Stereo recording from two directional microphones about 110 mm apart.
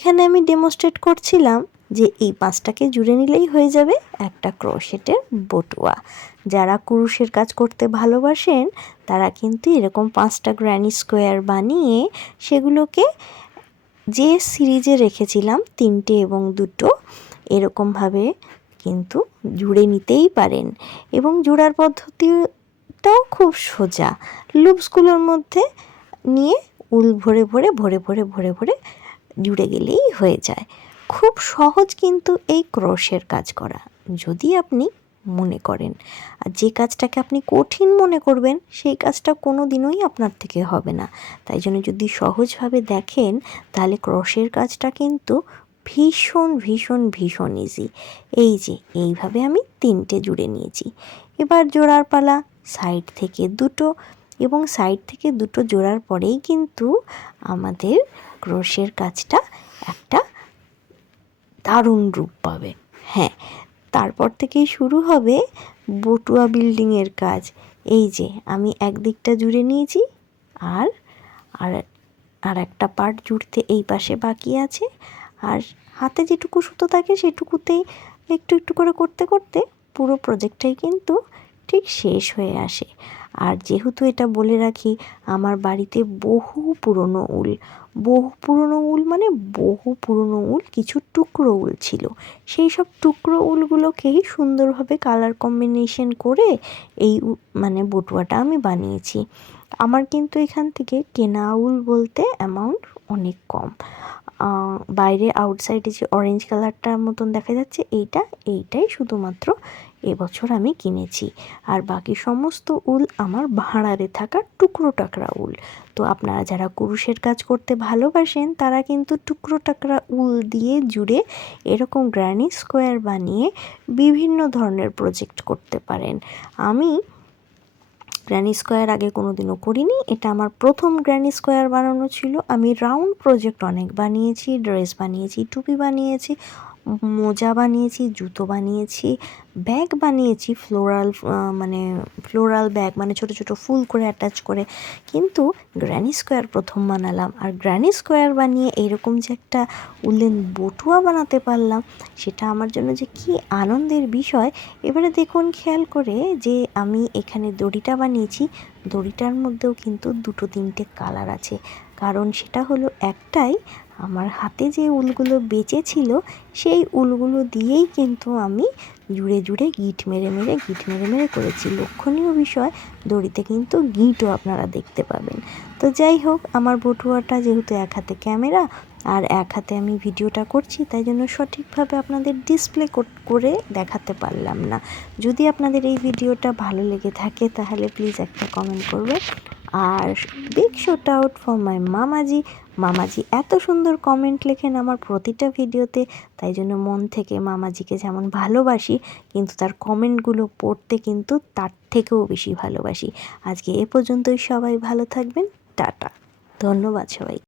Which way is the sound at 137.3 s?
25° left (ahead or behind).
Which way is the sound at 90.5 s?
30° left (ahead or behind).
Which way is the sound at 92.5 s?
30° left (ahead or behind).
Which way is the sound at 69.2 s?
30° left (ahead or behind).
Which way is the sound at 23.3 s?
30° left (ahead or behind).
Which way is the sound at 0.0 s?
35° left (ahead or behind).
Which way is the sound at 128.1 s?
30° left (ahead or behind).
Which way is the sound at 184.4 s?
30° left (ahead or behind).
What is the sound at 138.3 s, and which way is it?
A woman's voice, 30° left (ahead or behind).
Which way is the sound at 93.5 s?
30° left (ahead or behind).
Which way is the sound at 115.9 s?
35° left (ahead or behind).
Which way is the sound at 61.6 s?
25° left (ahead or behind).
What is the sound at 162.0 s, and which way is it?
Speech, 30° left (ahead or behind).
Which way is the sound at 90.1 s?
45° left (ahead or behind).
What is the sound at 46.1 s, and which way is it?
A woman's voice, 25° left (ahead or behind).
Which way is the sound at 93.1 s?
50° left (ahead or behind).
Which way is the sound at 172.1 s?
30° left (ahead or behind).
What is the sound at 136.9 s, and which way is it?
Speech, 15° left (ahead or behind).